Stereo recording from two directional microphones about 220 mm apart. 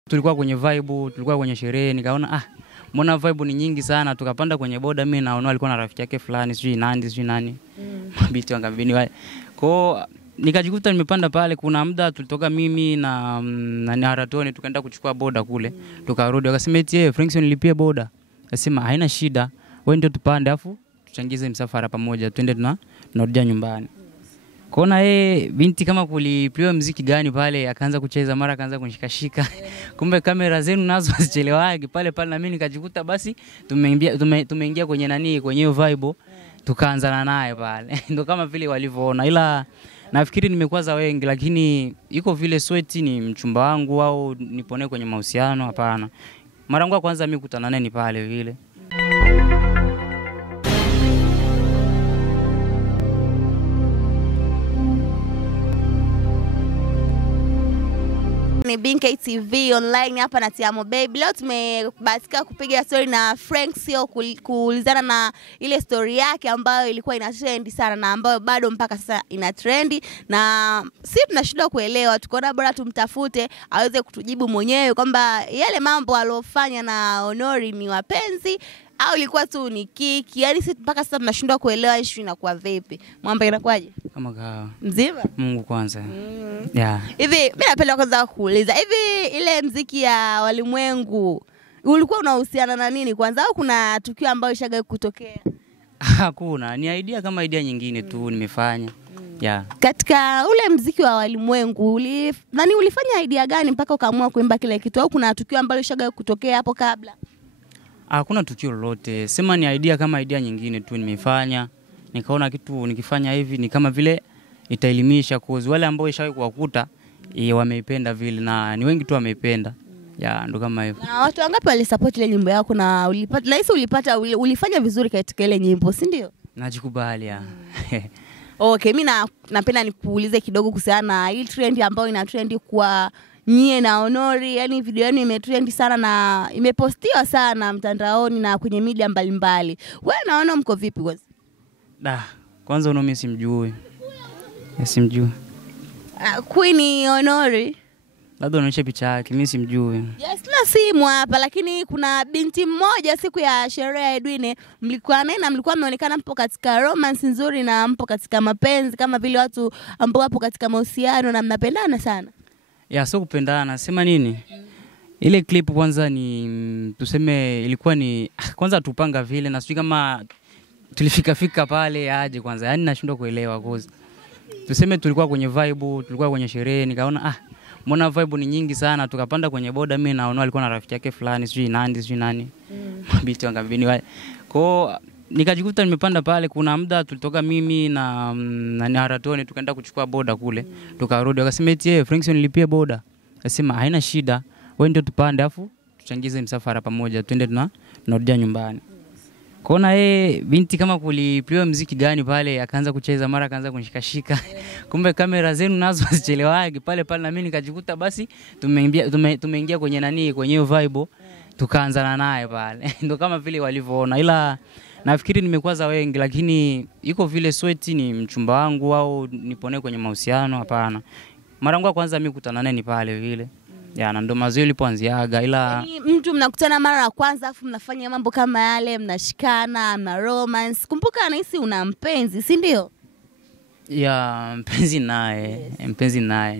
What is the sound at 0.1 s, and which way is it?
Speech, 10° right (ahead or behind).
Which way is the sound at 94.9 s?
5° right (ahead or behind).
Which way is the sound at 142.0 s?
10° right (ahead or behind).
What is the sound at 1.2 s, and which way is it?
Speech, 10° right (ahead or behind).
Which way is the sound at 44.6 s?
10° right (ahead or behind).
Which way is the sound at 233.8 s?
10° right (ahead or behind).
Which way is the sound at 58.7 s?
5° right (ahead or behind).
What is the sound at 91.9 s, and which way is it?
Speech, 10° right (ahead or behind).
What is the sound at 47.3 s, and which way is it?
Speech, 10° right (ahead or behind).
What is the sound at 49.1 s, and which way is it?
Music, centre (ahead or behind).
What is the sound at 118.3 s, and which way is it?
Speech, 10° right (ahead or behind).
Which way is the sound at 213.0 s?
10° right (ahead or behind).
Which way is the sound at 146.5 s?
5° right (ahead or behind).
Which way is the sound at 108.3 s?
5° right (ahead or behind).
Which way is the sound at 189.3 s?
10° right (ahead or behind).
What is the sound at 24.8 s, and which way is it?
Speech, 10° right (ahead or behind).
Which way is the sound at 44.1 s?
30° right (ahead or behind).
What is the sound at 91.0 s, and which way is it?
Speech, 30° right (ahead or behind).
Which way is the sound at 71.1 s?
5° right (ahead or behind).